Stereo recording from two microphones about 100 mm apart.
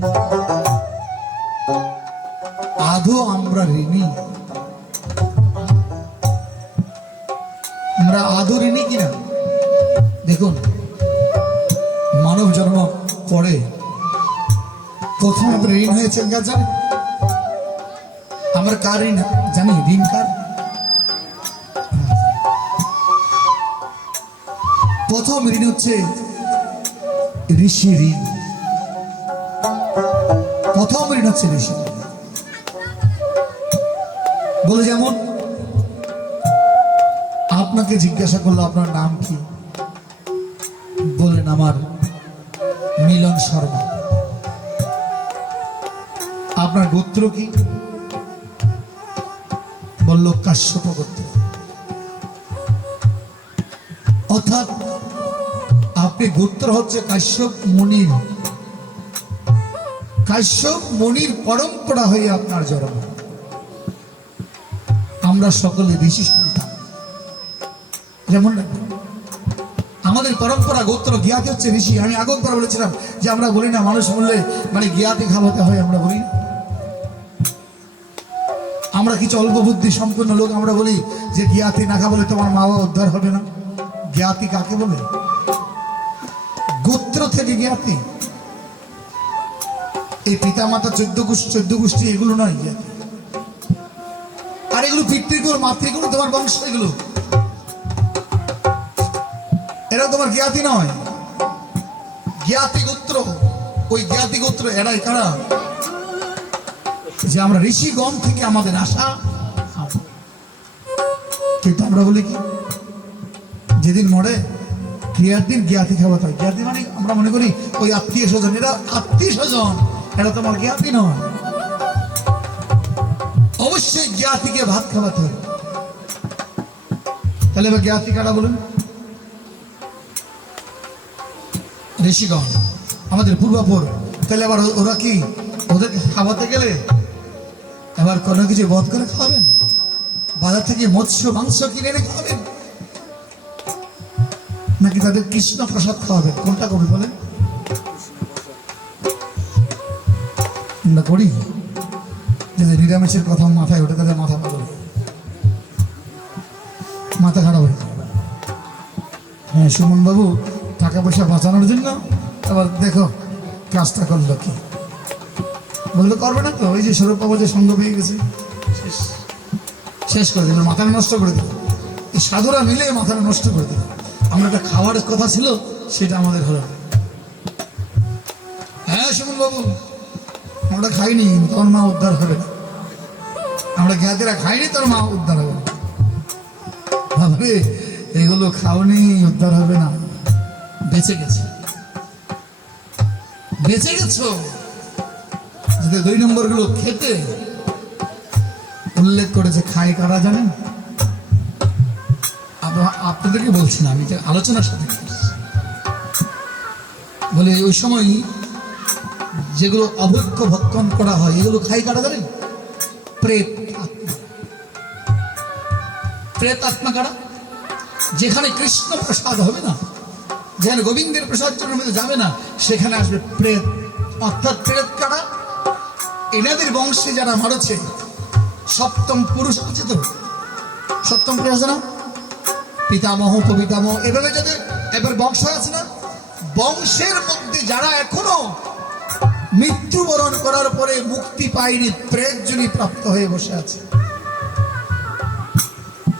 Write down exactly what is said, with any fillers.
আদৌ আমরা ঋণী? আমরা আদৌ ঋণী কিনা? দেখুন, মানব জন্ম পড়ে প্রথম আমরা ঋণ হয়েছেন কার জানেন? আমরা কার ঋণ জানি? ঋণ কার? প্রথম ঋণ হচ্ছে ঋষি ঋণ। প্রথম ঋণ হচ্ছে ঋষি বলে, যেমন আপনাকে জিজ্ঞাসা করলো আপনার নাম কি, বলেন আমার মিলন শর্মা। আপনার গোত্র কি? বলল কাশ্যপ গোত্র। অর্থাৎ আপনি গোত্র হচ্ছে কাশ্যপ মুনির, কাশ্যপ মুনির পরম্পরা হয়ে আপনার জন্ম। আমরা সকলে ঋষি সন্তান। যেমন আমাদের পরম্পরা গোত্র জ্ঞাতি হচ্ছে ঋষি। আমি আগের বলেছিলাম যে আমরা বলি না মানুষ বললে মানে জ্ঞাতি খাওয়াতে হয়, আমরা বলি। আমরা কিছু অল্প বুদ্ধি সম্পন্ন লোক আমরা বলি যে জ্ঞাতি না খাবলে তোমার মা বাবা উদ্ধার হবে না। জ্ঞাতি কাকে বলে? গোত্র থেকে জ্ঞাতি। এই পিতা মাতা চোদ্দ গোষ্ঠী চোদ্দ গোষ্ঠী এগুলো নয় জ্ঞাতি। আর এগুলো পিতৃকুল মাতৃকুল তোমার বংশ, এগুলো এরা তোমার জ্ঞাতি নয়। জ্ঞাতি গোত্র, ওই জ্ঞাতি গোত্র এরাই কারা? যে আমরা ঋষিগণ থেকে আমাদের আশা। কিন্তু আমরা বলি কি, যেদিন মরে ক্রিয়ার দিন জ্ঞাতি খাওয়াতে হয়। জ্ঞাতি মানে আমরা মনে করি ওই আত্মীয় স্বজন, এরা আত্মীয় স্বজন, এরা তোমার জ্ঞাতি নয়। অবশ্যই জ্ঞাতিকে ভাত খাওয়াতে হয়। তাহলে এবার জ্ঞাতি কারা বলুন? ঋষিগণ, আমাদের পূর্বাপর। তাহলে আবার ওরা কি ওদেরকে খাওয়াতে গেলে এবার কোনো কিছু বধ করে খাওয়াবেন? বাজার থেকে মৎস্য মাংস কিনে এনে খাওয়াবেন? নাকি তাদের কৃষ্ণ প্রসাদ খাওয়াবেন? কোনটা করবে বলেন? আমরা করি যে নিরামিষের কথা মাথায় ওঠে তাদের মাথা পাগল, মাথা খারাপ হয়ে যায়। হ্যাঁ সুমন বাবু টাকা পয়সা বাঁচানোর জন্য আবার দেখো কাজটা করলো কি, বললো করবে না তো। ওই যে স্বরূপ বাবু যে সঙ্গ পেয়ে গেছে, শেষ শেষ করে দিল, মাথাটা নষ্ট করে দিল। এই সাধুরা মিলে মাথাটা নষ্ট করে দিল। আমরা একটা খাওয়ার কথা ছিল সেটা আমাদের হলো। হ্যাঁ সুমন বাবু আমরা খাইনি, তোর মা উদ্ধার হবে না। আমরা জ্ঞাতিরা খাইনি, তোর মা উদ্ধার হবে না। ভাবরে এগুলো খাওনি, উদ্ধার হবে না। বেঁচে গেছে, বেঁচে গেছো। যদি দুই নম্বর গুলো খেতে উল্লেখ করেছে, খায় কারা জানেন? আপনাদেরকে বলছি না, আমি আলোচনার সাথে বলে ওই সময় যেগুলো অভক্ষ ভক্ষণ করা হয় এগুলো খাই কারা জানেন? প্রেত আত্মা। প্রেত আত্মা কারা? যেখানে কৃষ্ণ প্রসাদ হবে না, যেখানে গোবিন্দের প্রসাদ চরণের মধ্যে যাবে না, সেখানে আসবে প্রেত। অর্থাৎ প্রেত কারা? এনাদের বংশে যারা মারছে সপ্তম পুরুষ আছে, তো সপ্তম পুরুষ আছে না, পিতামহ প্রপিতামহ, এভাবে যদি এবার বংশ আছে না, বংশের মধ্যে যারা এখনো মৃত্যুবরণ করার পরে মুক্তি পায়নি, প্রেত জনি প্রাপ্ত হয়ে বসে আছে।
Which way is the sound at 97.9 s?
25° right (ahead or behind).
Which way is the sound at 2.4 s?
25° right (ahead or behind).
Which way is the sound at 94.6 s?
25° right (ahead or behind).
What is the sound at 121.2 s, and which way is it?
Music, 5° left (ahead or behind).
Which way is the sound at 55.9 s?
25° right (ahead or behind).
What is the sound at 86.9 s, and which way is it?
A man's voice, 25° right (ahead or behind).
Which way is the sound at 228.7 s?
25° right (ahead or behind).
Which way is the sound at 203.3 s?
25° right (ahead or behind).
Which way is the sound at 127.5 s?
25° right (ahead or behind).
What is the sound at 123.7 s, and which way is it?
A man's voice, 25° right (ahead or behind).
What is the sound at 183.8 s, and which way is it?
A man's voice, 25° right (ahead or behind).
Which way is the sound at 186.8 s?
25° right (ahead or behind).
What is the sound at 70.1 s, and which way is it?
A man's voice, 25° right (ahead or behind).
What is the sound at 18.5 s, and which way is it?
Music, 25° right (ahead or behind).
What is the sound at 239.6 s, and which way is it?
Speech, 25° right (ahead or behind).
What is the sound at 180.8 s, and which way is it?
A man's voice, 25° right (ahead or behind).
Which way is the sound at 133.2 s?
25° right (ahead or behind).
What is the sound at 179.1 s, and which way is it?
A man's voice, 25° right (ahead or behind).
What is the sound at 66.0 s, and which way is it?
Music, 25° right (ahead or behind).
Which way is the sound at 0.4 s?
25° right (ahead or behind).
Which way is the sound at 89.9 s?
25° right (ahead or behind).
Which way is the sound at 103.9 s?
25° right (ahead or behind).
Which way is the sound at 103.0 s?
25° right (ahead or behind).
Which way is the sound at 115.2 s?
25° right (ahead or behind).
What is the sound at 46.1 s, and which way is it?
Speech, 25° right (ahead or behind).